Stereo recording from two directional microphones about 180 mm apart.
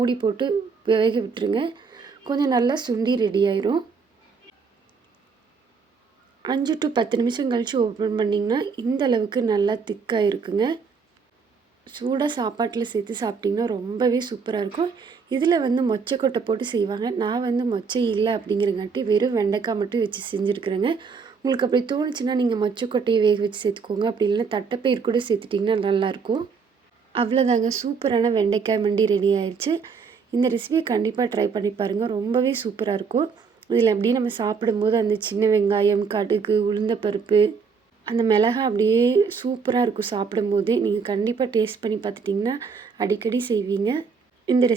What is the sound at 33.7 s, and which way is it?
Speech, 20° right (ahead or behind).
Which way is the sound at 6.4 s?
25° right (ahead or behind).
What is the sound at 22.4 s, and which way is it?
A woman's voice, 25° right (ahead or behind).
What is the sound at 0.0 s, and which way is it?
Speech, 25° right (ahead or behind).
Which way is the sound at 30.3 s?
25° right (ahead or behind).